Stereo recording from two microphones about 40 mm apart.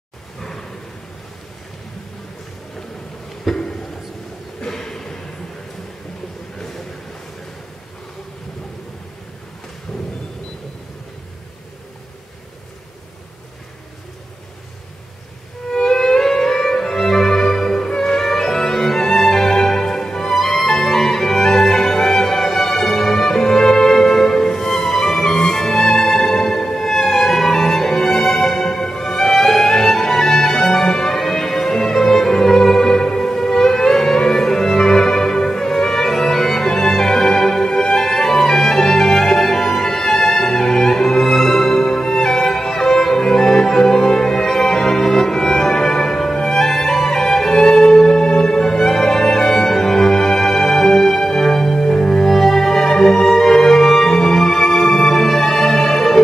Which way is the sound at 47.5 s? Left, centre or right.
Centre.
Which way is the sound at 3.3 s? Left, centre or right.
Centre.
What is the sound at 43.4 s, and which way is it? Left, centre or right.
Music, centre.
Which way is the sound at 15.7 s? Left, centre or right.
Centre.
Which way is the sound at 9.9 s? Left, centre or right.
Centre.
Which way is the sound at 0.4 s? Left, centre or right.
Centre.